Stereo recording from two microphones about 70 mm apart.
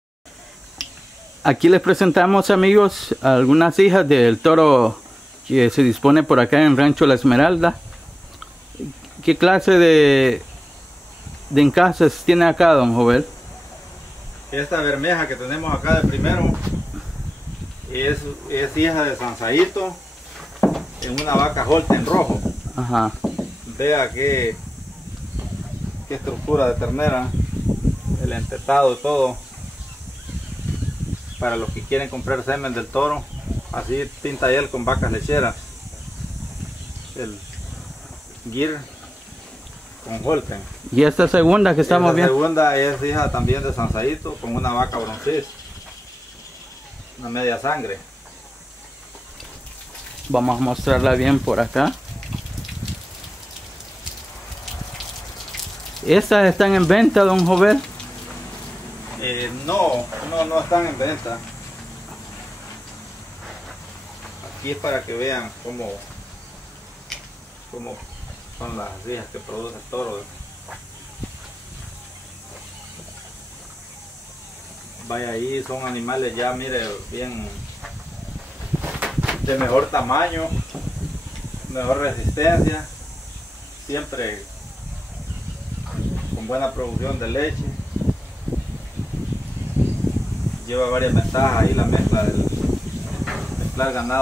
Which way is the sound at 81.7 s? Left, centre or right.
Left.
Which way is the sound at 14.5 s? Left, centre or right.
Left.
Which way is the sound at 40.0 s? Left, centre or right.
Left.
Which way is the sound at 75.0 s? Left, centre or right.
Left.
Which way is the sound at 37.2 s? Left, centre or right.
Left.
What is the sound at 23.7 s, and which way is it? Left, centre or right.
Speech, left.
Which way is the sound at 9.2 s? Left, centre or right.
Centre.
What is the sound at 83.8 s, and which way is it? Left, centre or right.
Speech, left.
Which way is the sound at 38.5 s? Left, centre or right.
Left.